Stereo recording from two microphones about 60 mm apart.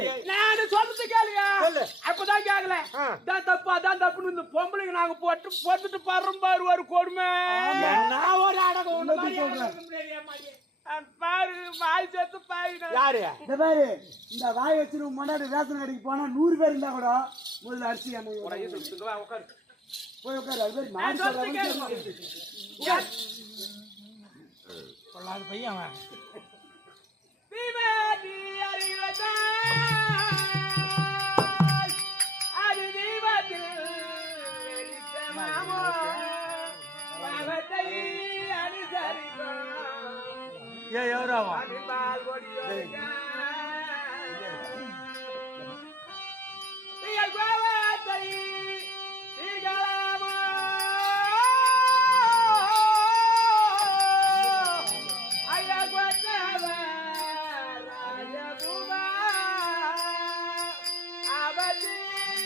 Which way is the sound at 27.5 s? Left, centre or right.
Left.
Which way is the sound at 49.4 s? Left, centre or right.
Left.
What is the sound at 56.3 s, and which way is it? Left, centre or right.
Music, left.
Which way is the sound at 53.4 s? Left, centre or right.
Left.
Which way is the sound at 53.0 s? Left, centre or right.
Left.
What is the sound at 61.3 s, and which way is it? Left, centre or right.
Music, left.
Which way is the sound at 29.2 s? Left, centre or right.
Left.